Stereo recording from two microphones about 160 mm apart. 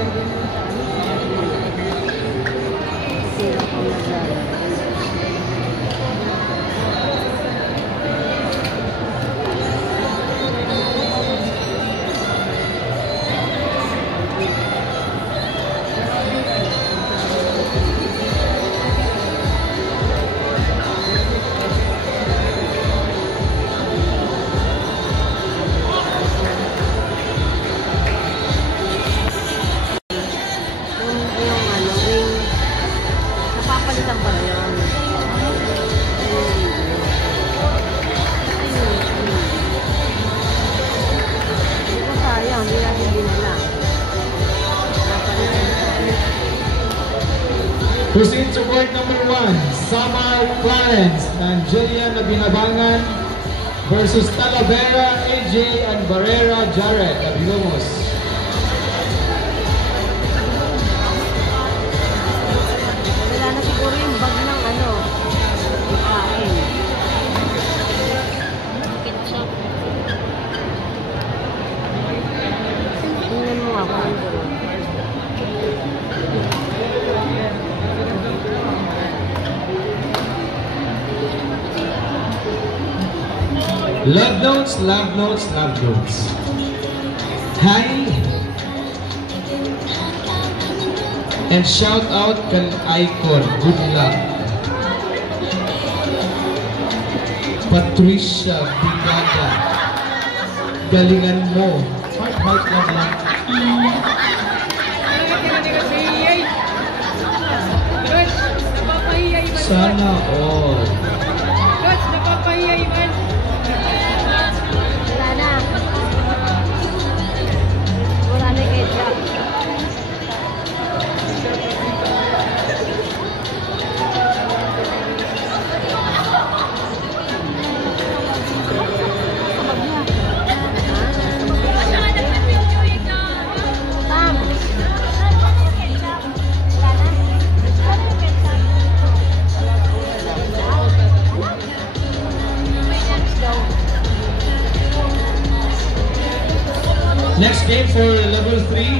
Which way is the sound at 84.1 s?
30° left (ahead or behind).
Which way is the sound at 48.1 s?
30° left (ahead or behind).